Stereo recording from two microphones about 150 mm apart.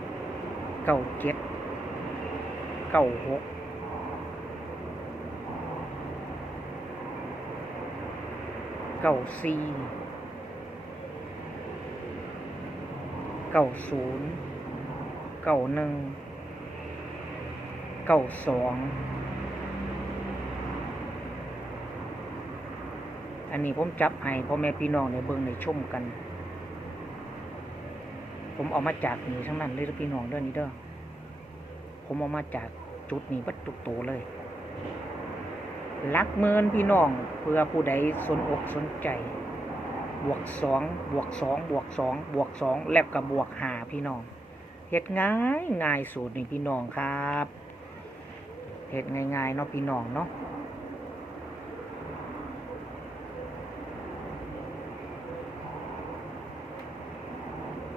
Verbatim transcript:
เก้าเจ็ดเก้าหกเก้าสี่เก้าศูนย์เก้าหนึ่งเก้าสองอันนี้ผมจับให้พ่อแม่พี่น้องในเบิ่งในชมกันผมเอามาจากนี่ทั้งนั้นเลยพี่น้องเด้อนี่เด้อผมเอามาจากจุดนี้วัดจุดโตเลยหลักหมื่นพี่น้องเพื่อผู้ใดสนอกสนใจบวกสองบวกสองบวกสองบวกสองแล้วกับบวกห้าพี่น้องเฮ็ดง่ายง่ายสูตรนี่พี่น้องครับเฮ็ดง่ายๆเนาะพี่น้องเนาะ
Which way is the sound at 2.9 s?
10° left (ahead or behind).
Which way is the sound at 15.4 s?
10° left (ahead or behind).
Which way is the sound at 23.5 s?
10° left (ahead or behind).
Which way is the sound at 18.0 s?
10° left (ahead or behind).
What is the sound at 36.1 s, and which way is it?
Speech, 15° left (ahead or behind).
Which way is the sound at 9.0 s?
10° left (ahead or behind).